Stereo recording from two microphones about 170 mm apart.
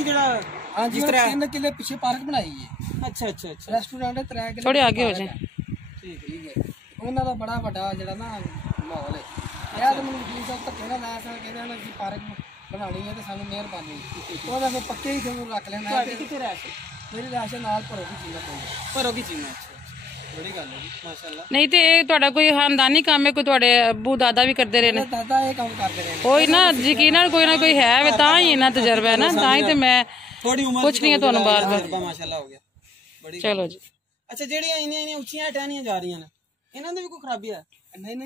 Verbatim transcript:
हाँ जी तीन किले पीछे पार्क बनाई है। अच्छा अच्छा अच्छा रेस्टोरेंट है त्रै किले थोड़े आगे हो जाए ठीक ठीक है उन्हां दा बड़ा बड़ा जेड़ा ना माहौल है यार तो मैंने वकील साहब तक कहना लाया था कहने ना कि पार्क बनानी है तो सानू मेहरबानी तो ना मैं पक्के ही थे रख लेना है। किथे रह मेरी राशे नाल भरो की चीज़ है भरो की चीज़ है बड़ी गल है माशाल्लाह। नहीं तो ये तुहाडा कोई खानदानी काम है कोई तुहाडे अब्बू दादा भी करते रहे ने दादा ये काम करते रहे कोई ना यकीनन कोई ना कोई है वे तां ही इन्ना तजर्बा है ना तां ही ते मैं थोड़ी उम्र कुछ नहीं है तुहानू बार बार माशाल्लाह हो गया बड़ी चलो जी। अच्छा जेड़ियां इन्नी इन्नी उच्चियां टहनियां जा रही हैं इन्हां दी भी कोई खराबी है? नहीं नहीं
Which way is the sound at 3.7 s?
5° left (ahead or behind).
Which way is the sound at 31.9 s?
40° right (ahead or behind).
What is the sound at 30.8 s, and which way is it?
Speech, centre (ahead or behind).